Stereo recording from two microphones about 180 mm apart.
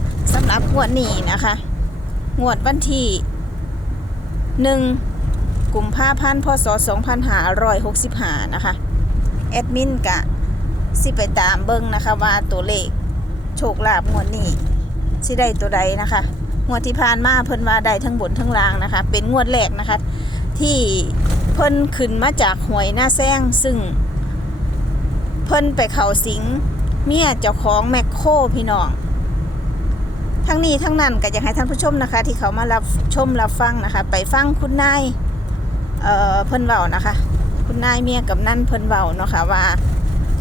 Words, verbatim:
สำหรับงวดนี้นะคะงวดวันที่หนึ่งกุมภาพันธ์พศสองพันห้าร้อยหกสิบห้านะคะแอดมินกะสิไปตามเบิ้งนะคะว่าตัวเลขโชคลาภงวดนี้สิได้ตัวใดนะคะงวดที่ผ่านมาเพิ่นว่าได้ทั้งบนทั้งล่างนะคะเป็นงวดแรกนะคะที่เพิ่นขึ้นมาจากหวยหน้าแซงซึ่งเพิ่นไปเข้าสิงเมียเจ้าของแมคโครพี่น้องทั้งนี้ทั้งนั้นก็อยากให้ท่านผู้ชมนะคะที่เขามารับชมรับฟังนะคะไปฟังคุณนายเอ่อเพิ่นเว้านะคะคุณนายเมียกับนั่นเพิ่นเว้าเนาะค่ะว่า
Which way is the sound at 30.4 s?
20° left (ahead or behind).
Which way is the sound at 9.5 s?
10° left (ahead or behind).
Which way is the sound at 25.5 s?
20° left (ahead or behind).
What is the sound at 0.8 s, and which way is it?
Speech, 25° left (ahead or behind).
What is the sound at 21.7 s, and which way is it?
A woman's voice, 30° left (ahead or behind).